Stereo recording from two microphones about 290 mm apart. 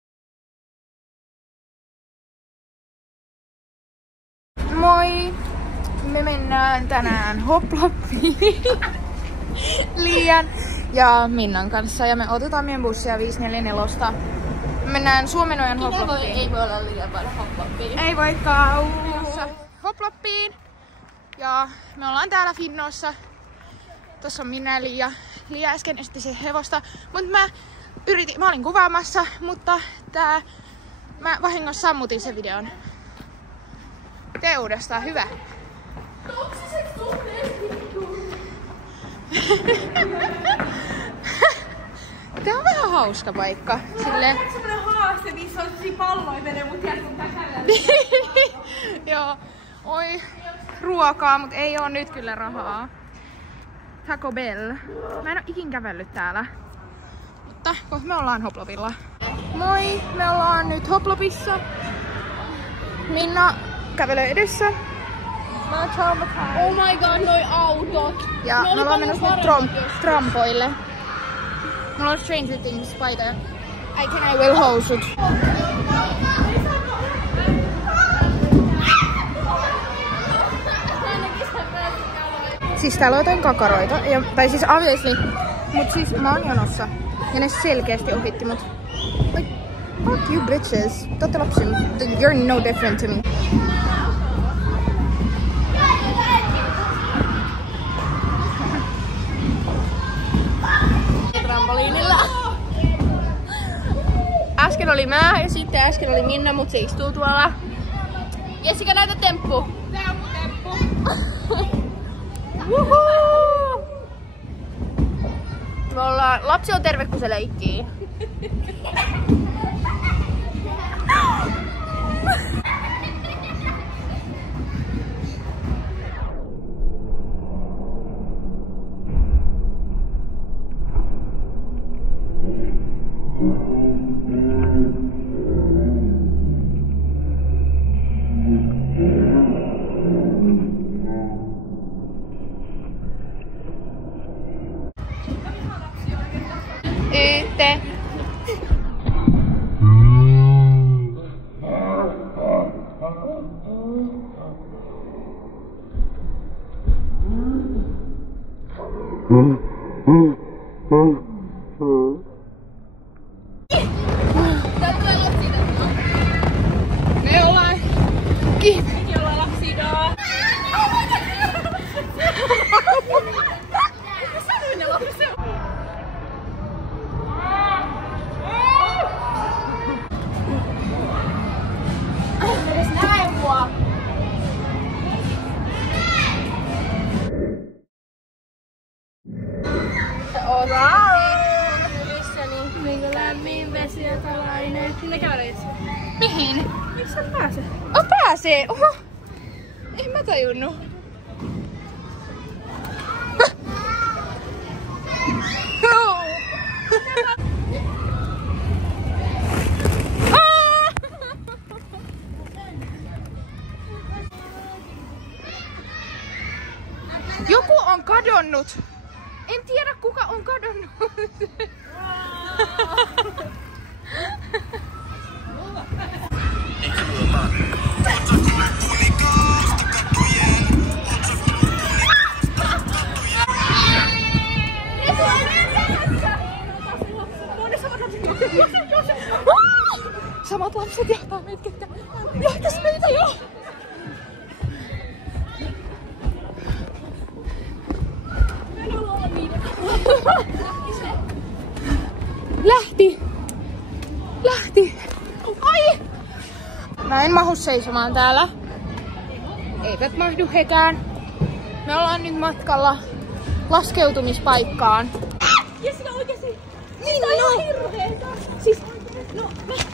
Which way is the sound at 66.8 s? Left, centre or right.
Left.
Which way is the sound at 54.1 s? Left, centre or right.
Centre.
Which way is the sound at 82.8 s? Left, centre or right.
Centre.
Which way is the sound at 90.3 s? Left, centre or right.
Centre.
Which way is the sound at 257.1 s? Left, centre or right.
Centre.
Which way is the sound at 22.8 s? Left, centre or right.
Centre.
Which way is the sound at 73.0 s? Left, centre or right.
Centre.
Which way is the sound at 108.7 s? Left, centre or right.
Centre.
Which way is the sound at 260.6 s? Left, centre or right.
Centre.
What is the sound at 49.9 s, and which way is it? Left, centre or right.
A woman's voice, centre.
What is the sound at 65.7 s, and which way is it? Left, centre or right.
Speech, centre.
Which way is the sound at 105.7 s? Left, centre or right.
Right.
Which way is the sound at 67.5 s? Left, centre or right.
Left.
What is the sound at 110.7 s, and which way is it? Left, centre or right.
Dog, centre.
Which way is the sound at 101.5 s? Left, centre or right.
Centre.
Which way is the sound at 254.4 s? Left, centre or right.
Centre.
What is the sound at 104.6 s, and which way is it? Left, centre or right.
A woman's voice, centre.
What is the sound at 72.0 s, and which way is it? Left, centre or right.
Speech, centre.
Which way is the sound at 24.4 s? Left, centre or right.
Centre.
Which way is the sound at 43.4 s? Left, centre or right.
Centre.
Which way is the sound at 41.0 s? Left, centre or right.
Centre.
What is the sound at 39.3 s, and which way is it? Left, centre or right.
Speech, centre.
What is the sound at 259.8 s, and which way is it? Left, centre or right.
Speech, right.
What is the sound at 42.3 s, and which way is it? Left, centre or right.
Speech, centre.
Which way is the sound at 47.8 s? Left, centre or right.
Centre.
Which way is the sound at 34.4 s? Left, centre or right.
Centre.